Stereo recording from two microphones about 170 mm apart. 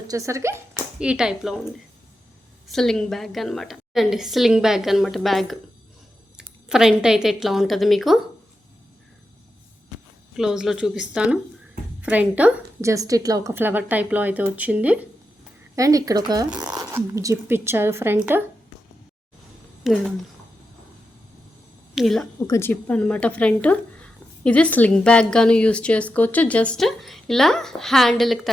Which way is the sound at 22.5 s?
15° left (ahead or behind).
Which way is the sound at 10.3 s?
5° right (ahead or behind).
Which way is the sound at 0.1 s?
20° right (ahead or behind).